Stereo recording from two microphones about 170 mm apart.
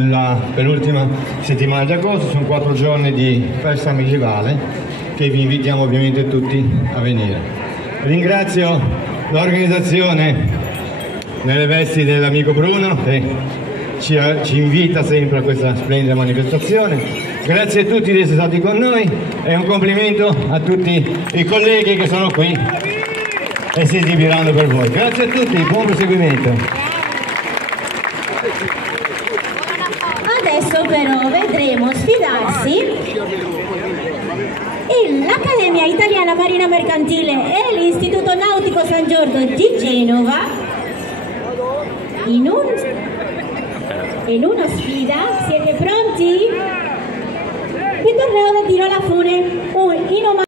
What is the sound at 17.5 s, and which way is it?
A man's voice, 90° right.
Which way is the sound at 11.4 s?
90° right.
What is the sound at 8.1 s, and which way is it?
A man's voice, 90° right.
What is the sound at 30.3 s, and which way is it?
Speech, 75° right (ahead or behind).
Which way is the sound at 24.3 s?
55° right (ahead or behind).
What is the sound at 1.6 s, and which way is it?
A man's voice, 65° right (ahead or behind).